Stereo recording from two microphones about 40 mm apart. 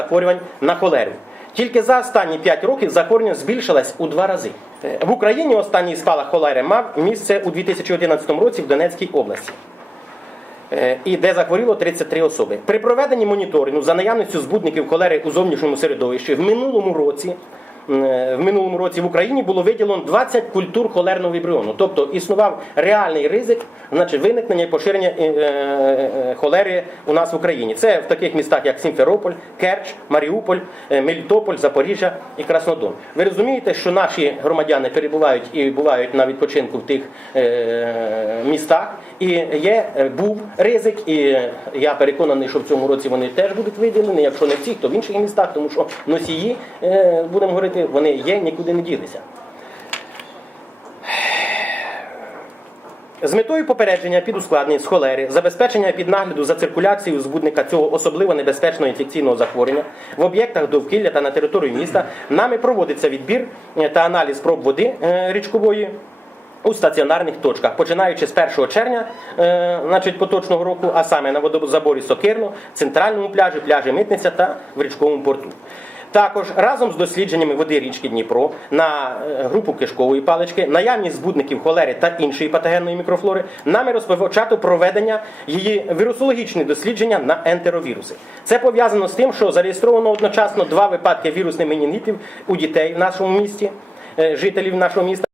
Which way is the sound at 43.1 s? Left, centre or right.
Left.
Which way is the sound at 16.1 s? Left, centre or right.
Left.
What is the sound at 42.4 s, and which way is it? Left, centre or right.
Speech, left.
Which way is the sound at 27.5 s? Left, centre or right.
Left.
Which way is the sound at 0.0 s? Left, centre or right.
Left.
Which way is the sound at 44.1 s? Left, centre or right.
Centre.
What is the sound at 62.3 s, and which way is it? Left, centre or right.
Speech, left.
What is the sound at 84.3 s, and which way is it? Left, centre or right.
A man's voice, left.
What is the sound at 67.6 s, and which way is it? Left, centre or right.
Speech, left.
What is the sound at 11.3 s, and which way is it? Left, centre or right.
Speech, left.